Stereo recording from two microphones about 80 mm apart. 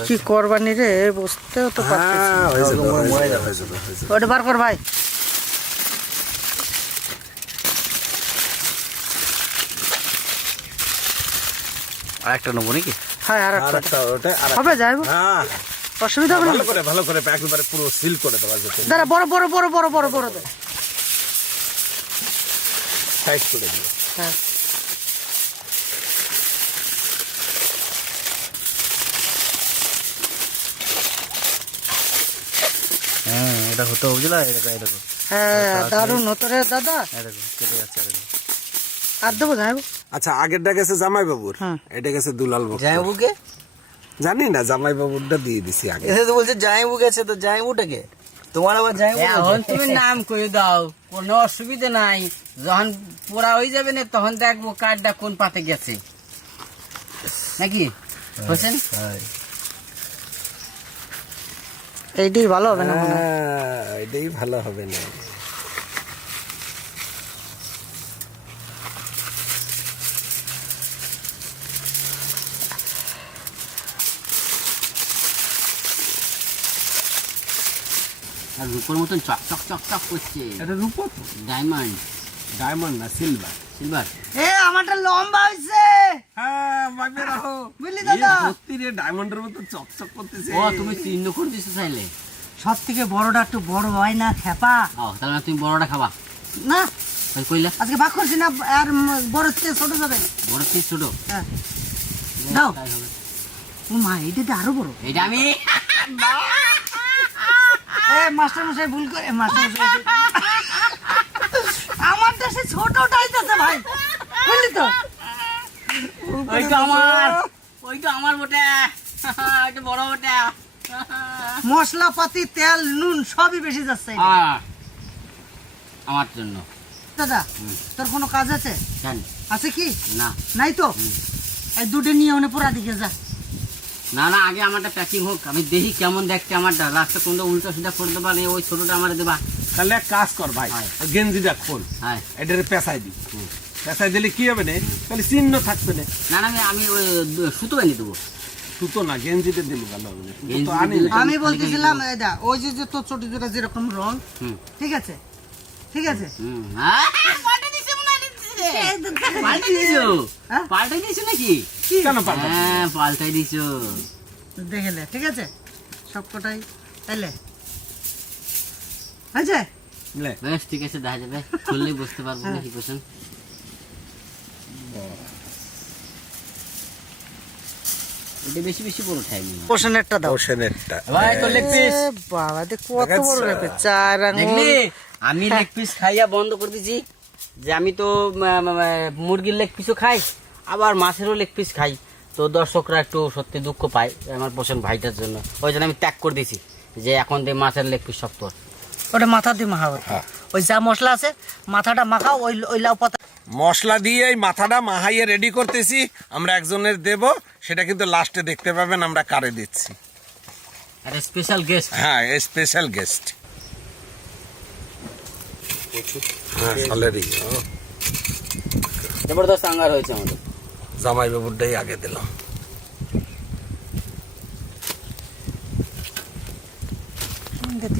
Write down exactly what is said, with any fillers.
কি করবানি রে বুঝতেও তো পারতেছি ওটা বার কর ভাই আর একটা নেবো নাকি হ্যাঁ আর একটা হবে যাইব হ্যাঁ অসুবিধা হবে না ভালো করে ভালো করে একবারে পুরো সিল করে দেওয়া যেতে দাঁড়া বড় বড় বড় বড় বড় বড় দে সাইজ করে দিও হ্যাঁ হ্যাঁ এটা হতো বুঝলা এটা এটা হ্যাঁ দারুণ হতো রে দাদা এটা কেটে যাচ্ছে এটা আর দেবো যাইব আচ্ছা আগেরটা গেছে জামাই বাবুর এটা গেছে দুলাল বাবু জামাই বাবুকে জানি না জামাই বাবুরটা দিয়ে দিছি আগে এসে তো বলছে জামাই বাবু গেছে তো জামাই বাবুটাকে তোমার আবার জামাই বাবু এখন তুমি নাম কই দাও কোনো অসুবিধা নাই যখন পোড়া হয়ে যাবে না তখন দেখবো কার্ডটা কোন পাতে গেছে নাকি বুঝছেন এইটাই ভালো হবে না হ্যাঁ এইটাই ভালো হবে না আর রূপোর মতন চক চক চক চক করছে এটা রূপো তো ডায়মন্ড ডায়মন্ড না সিলভার সিলভার এ আমারটা লম্বা হইছে হ্যাঁ ভাবে রাখো বুঝলি দাদা সত্যি রে ডায়মন্ডের মতো চক চক করতেছে ও তুমি চিহ্ন করে দিছো চাইলে সবথেকে বড়টা একটু বড় হয় না খেপা ও তাহলে তুমি বড়টা খাবা না তাই কইলা আজকে ভাগ করছি না আর বড় থেকে ছোট যাবে বড় থেকে ছোট হ্যাঁ দাও ও মা এটা তো আরো বড় এটা আমি এ মাস্টার মশাই ভুল করে মাস্টার মশাই আমারটা সে ছোটটাই আছে ভাই বুঝলি তো ওইটা আমার ওইটা আমার বটে এটা বড় বটে মশলাপাতি তেল নুন সবই বেশি যাচ্ছে হ্যাঁ আমার জন্য দাদা তোর কোনো কাজ আছে জানি আছে কি না নাই তো এই দুটো নিয়ে ওনে পুরা দিকে যা না না আগে আমারটা প্যাকিং হোক আমি দেখি কেমন দেখতে আমারটা লাস্টে কোনটা উল্টো সিধা করে দেবা না ওই ছোটটা আমারে দেবা তাহলে এক কাজ কর ভাই গেঞ্জিটা খোল হ্যাঁ এটারে পেছাই দি পেছাই দিলে কি হবে না তাহলে চিহ্ন থাকবে না না না আমি ওই সুতো বানিয়ে দেবো সুতো না গেঞ্জিতে দিলে ভালো হবে তো আমি বলতেছিলাম এটা ওই যে যে তো ছোট ছোট যেরকম রং ঠিক আছে ঠিক আছে হুম হ্যাঁ পাল্টে দিছি মনে দিছি পাল্টে দিছো হ্যাঁ পাল্টে দিছো নাকি কেন পাল্টে হ্যাঁ পাল্টে দিছো দেখলে ঠিক আছে সবকটাই তাইলে আচ্ছা লে বেশ ঠিক আছে দেখা যাবে খুললে বুঝতে পারবো না কি কোশ্চেন এটা বেশি বেশি বড় টাইম না কোশ্চেনেরটা দাও কোশ্চেনেরটা ভাই তো লেগ পিস বাবা দেখ কত বড় লেগ পিস চার আঙ্গুল আমি লেগ পিস খাইয়া বন্ধ করে দিছি যে আমি তো মুরগির লেগ পিসও খাই আবার মাছেরও লেগ পিস খাই তো দর্শকরা একটু সত্যি দুঃখ পায় আমার পোষণ ভাইটার জন্য ওই জন্য আমি ত্যাগ করে দিছি যে এখন দিয়ে মাছের লেগ পিস সব তোর ওটা মাথা দিয়ে মাখাবো ওই যা মশলা আছে মাথাটা মাখাও ওই ওই লাউ পাতা মশলা দিয়ে এই মাথাটা মাখাইয়ে রেডি করতেছি আমরা একজনের দেব সেটা কিন্তু লাস্টে দেখতে পাবেন আমরা কারে দিচ্ছি আর স্পেশাল গেস্ট হ্যাঁ স্পেশাল গেস্ট হ্যাঁ অলরেডি জবরদস্ত আঙ্গার হয়েছে আমাদের জামাই বাবুরটাই আগে দিলাম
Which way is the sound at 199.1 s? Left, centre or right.
Centre.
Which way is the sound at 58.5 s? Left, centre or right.
Right.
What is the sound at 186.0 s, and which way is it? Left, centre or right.
Speech, right.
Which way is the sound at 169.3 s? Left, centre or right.
Centre.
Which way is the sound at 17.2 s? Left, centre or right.
Left.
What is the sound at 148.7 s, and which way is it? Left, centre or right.
A man's voice, centre.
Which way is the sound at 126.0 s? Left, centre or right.
Right.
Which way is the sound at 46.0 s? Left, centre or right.
Right.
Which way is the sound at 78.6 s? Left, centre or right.
Centre.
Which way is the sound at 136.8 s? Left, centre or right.
Centre.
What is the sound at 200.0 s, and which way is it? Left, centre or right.
Speech, centre.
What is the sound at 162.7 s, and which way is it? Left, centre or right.
Speech, centre.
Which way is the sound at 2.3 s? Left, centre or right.
Left.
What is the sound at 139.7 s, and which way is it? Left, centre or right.
A man's voice, centre.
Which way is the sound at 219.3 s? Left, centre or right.
Left.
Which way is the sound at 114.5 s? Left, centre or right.
Centre.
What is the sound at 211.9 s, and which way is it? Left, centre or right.
A man's voice, centre.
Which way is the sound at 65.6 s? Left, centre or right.
Centre.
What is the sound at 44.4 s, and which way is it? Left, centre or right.
Speech, left.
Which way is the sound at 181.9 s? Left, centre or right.
Centre.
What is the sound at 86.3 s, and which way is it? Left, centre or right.
Speech, left.